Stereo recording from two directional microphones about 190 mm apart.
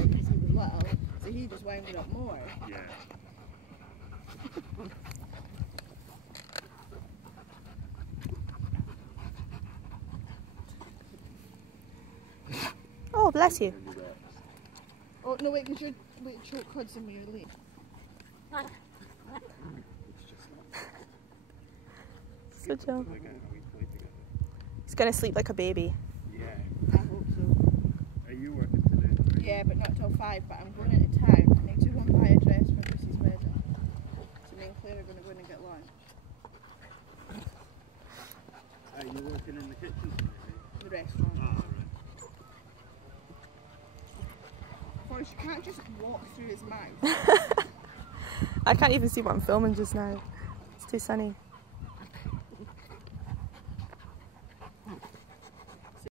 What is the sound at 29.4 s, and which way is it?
Speech, 35° left (ahead or behind).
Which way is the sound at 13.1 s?
20° right (ahead or behind).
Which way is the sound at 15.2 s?
25° left (ahead or behind).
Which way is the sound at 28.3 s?
55° left (ahead or behind).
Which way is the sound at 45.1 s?
40° left (ahead or behind).